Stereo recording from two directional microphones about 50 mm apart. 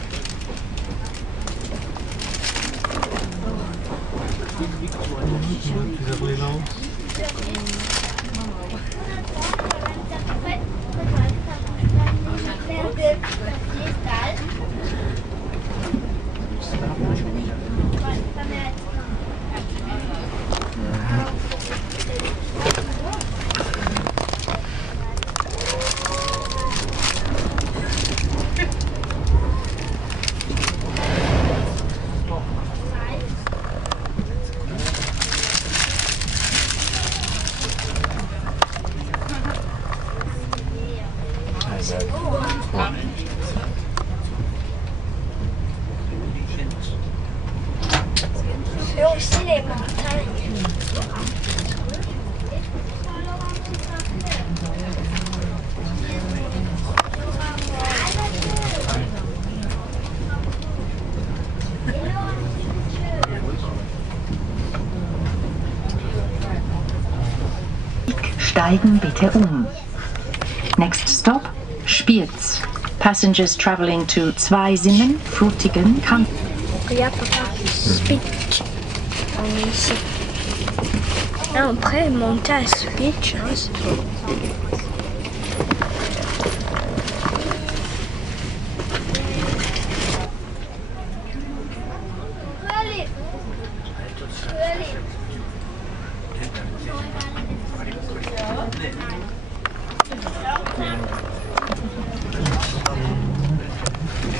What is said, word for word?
C'est aussi les montagnes. Steigen bitte um. Next stop, Spiez. Passengers traveling to Zweisimmen, Frutigen, Kamp. Ja, papa, Spiez. On est ici. Là, après, monter à Spiez, hein, c'est bon.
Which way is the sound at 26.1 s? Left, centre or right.
Left.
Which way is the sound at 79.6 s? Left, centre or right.
Centre.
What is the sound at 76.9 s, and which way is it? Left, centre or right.
Speech, left.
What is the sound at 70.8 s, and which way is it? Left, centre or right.
A woman's voice, centre.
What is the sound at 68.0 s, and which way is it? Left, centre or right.
Speech, centre.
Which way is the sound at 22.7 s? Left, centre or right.
Centre.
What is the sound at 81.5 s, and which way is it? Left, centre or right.
Speech, centre.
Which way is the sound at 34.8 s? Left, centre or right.
Left.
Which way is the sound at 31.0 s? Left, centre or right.
Centre.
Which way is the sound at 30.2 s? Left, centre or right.
Left.